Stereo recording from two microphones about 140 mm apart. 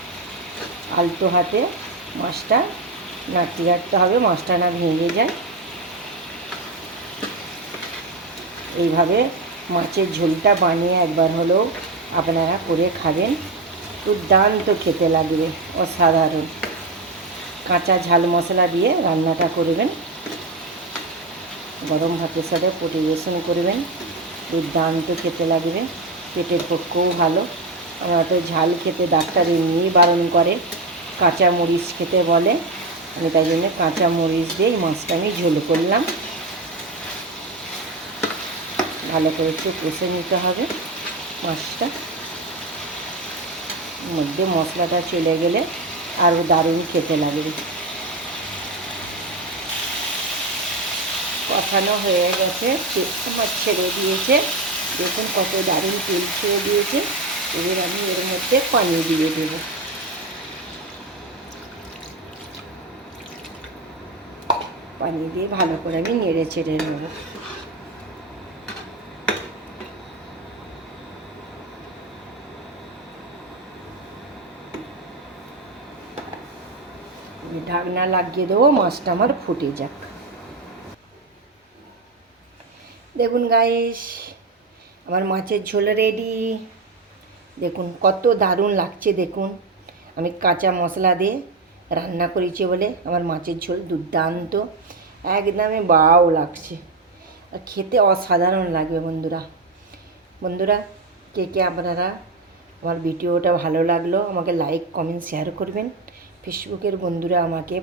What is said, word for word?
আলতো হাতে মাছটা নাড়তে নাড়তে হবে, মাছটা না ভেঙে যায়। এইভাবে মাছের ঝোলটা বানিয়ে একবার হলেও আপনারা করে খাবেন, দুর্দান্ত খেতে লাগবে, অসাধারণ। কাঁচা ঝাল মশলা দিয়ে রান্নাটা করবেন, গরম ভাতের সাথে পরিবেশন করবেন, দুর্দান্ত খেতে লাগবে, পেটের পক্ষেও ভালো। আমরা তো ঝাল খেতে ডাক্তার এমনিই বারণ করে, কাঁচা মরিচ খেতে বলে, আমি তাই জন্য কাঁচা মরিচ দিয়ে মাছটা আমি ঝোল করলাম। ভালো করে একটু কষে নিতে হবে মাছটা, মধ্যে মশলাটা চলে গেলে আরও দারুণ খেতে লাগবে। কষানো হয়ে গেছে, আমার ছেড়ে দিয়েছে, দেখুন কত দারুণ তেল ছেড়ে দিয়েছে। এবার আমি এর মধ্যে পানি দিয়ে দেব। পানি দিয়ে ভালো করে আমি নেড়ে চেড়ে নেব। ঢাকনা লাগিয়ে দেবো, মাছটা আমার ফুটে যাক। দেখুন গাইস, আমার মাছের ঝোল রেডি। দেখুন কত দারুণ লাগছে। দেখুন আমি কাঁচা মশলা দিয়ে রান্না করেছি বলে আমার মাছের ঝোল দুর্দান্ত, একদমই বাও লাগছে, আর খেতে অসাধারণ লাগবে। বন্ধুরা বন্ধুরা কে কে আপনারা আমার ভিডিওটা ভালো লাগলো আমাকে লাইক কমেন্ট শেয়ার করবেন। ফেসবুকের বন্ধুরা আমাকে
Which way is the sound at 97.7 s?
90° right.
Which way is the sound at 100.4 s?
90° right.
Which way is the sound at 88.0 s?
85° right.